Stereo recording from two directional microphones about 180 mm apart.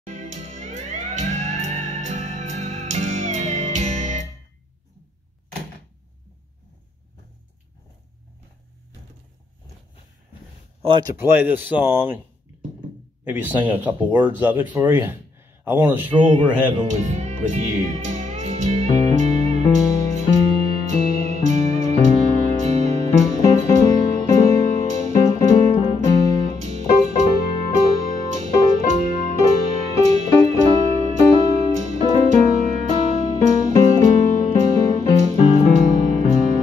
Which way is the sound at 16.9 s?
40° right (ahead or behind).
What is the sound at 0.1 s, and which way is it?
Music, 40° right (ahead or behind).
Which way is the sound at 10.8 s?
25° right (ahead or behind).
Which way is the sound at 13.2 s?
10° right (ahead or behind).